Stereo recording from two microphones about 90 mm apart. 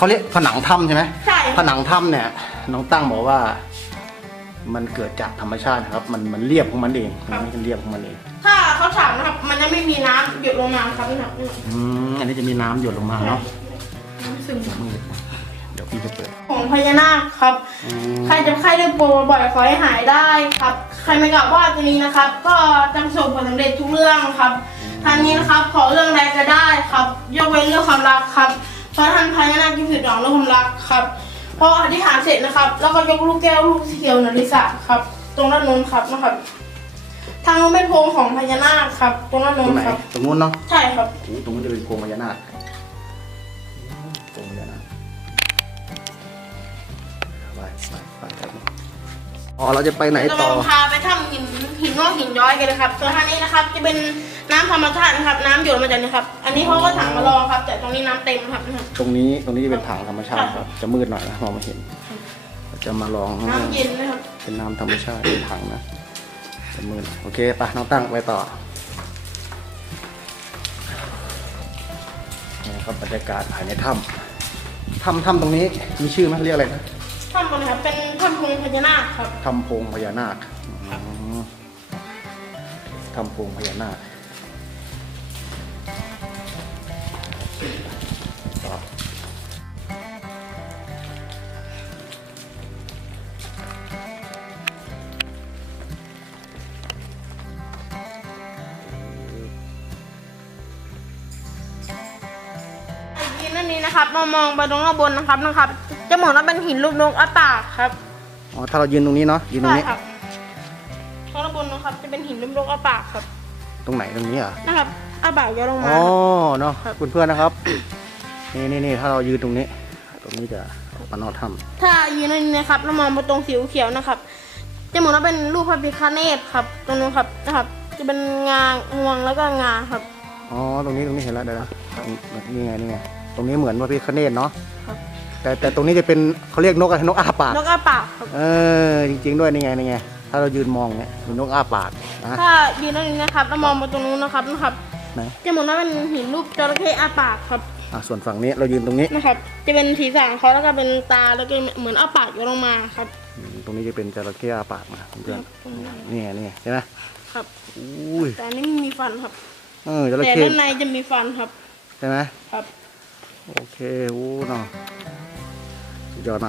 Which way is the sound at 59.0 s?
15° left (ahead or behind).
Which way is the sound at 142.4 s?
15° right (ahead or behind).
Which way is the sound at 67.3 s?
20° left (ahead or behind).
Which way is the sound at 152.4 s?
55° left (ahead or behind).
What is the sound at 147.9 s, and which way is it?
A woman's voice, 15° left (ahead or behind).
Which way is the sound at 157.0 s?
50° left (ahead or behind).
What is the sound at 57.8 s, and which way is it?
A woman's voice, 5° right (ahead or behind).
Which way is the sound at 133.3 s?
20° left (ahead or behind).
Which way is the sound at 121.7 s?
55° right (ahead or behind).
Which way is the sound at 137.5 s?
30° right (ahead or behind).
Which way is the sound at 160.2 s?
80° left.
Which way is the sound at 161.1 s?
90° left.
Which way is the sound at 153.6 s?
20° left (ahead or behind).